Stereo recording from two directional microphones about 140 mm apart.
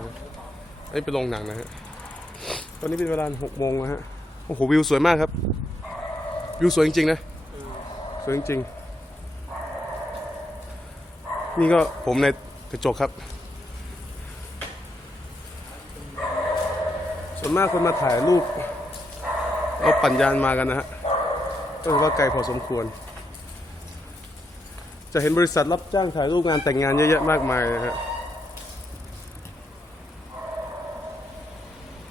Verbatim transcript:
ไอ้ไปลงหนังนะฮะตอนนี้เป็นเวลาหกโมงนะฮะโอ้โหวิวสวยมากครับวิวสวยจริงๆนะสวยจริงๆนี่ก็ผมในกระจกครับส่วนมากคนมาถ่ายรูปเอาปั่นยานมากันนะฮะก็ถือว่าไกลพอสมควรจะเห็นบริษัทรับจ้างถ่ายรูปงานแต่งงานเยอะแยะมากมายนะฮะ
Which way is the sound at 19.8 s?
5° left (ahead or behind).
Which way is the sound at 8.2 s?
20° left (ahead or behind).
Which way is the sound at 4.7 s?
Centre (ahead or behind).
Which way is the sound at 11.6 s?
5° left (ahead or behind).